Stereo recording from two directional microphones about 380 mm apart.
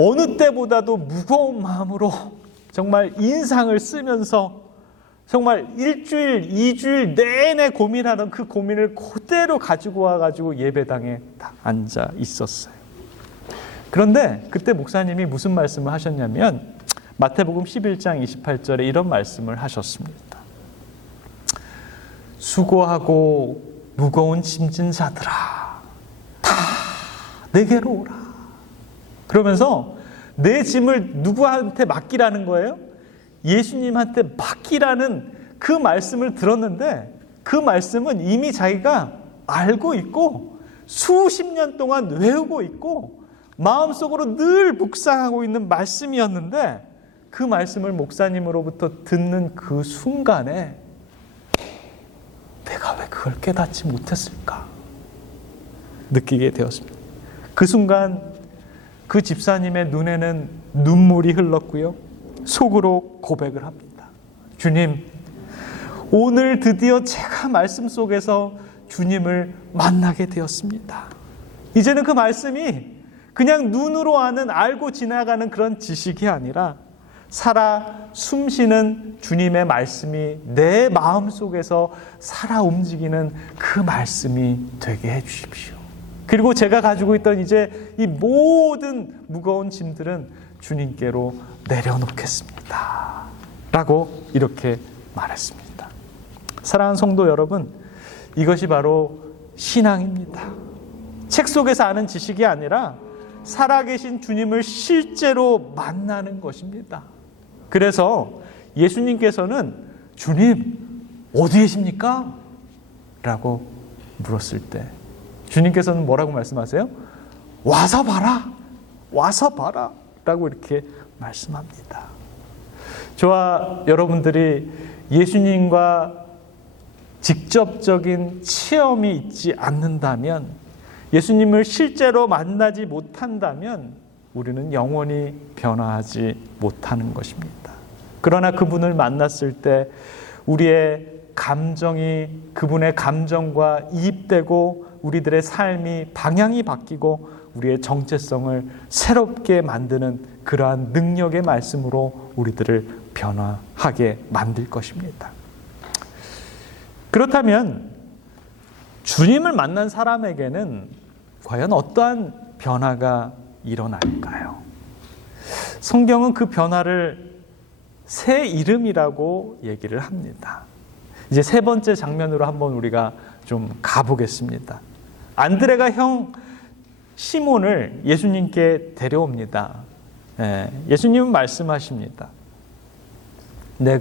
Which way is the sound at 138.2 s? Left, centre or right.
Centre.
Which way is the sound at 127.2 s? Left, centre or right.
Centre.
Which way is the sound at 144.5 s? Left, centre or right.
Centre.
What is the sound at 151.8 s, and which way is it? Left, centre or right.
A man's voice, centre.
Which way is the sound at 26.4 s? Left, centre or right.
Centre.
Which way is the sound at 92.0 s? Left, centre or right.
Centre.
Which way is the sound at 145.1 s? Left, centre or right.
Centre.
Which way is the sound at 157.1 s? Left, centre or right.
Centre.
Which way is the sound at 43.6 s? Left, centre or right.
Centre.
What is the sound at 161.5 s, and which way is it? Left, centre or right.
A man's voice, centre.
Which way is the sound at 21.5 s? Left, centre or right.
Centre.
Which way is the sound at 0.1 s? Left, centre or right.
Centre.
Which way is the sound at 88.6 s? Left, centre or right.
Centre.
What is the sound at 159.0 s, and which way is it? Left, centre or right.
Speech, centre.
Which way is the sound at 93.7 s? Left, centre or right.
Centre.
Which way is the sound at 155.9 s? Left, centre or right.
Centre.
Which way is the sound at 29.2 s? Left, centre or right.
Centre.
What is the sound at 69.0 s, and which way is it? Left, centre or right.
A woman's voice, centre.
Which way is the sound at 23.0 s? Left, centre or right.
Centre.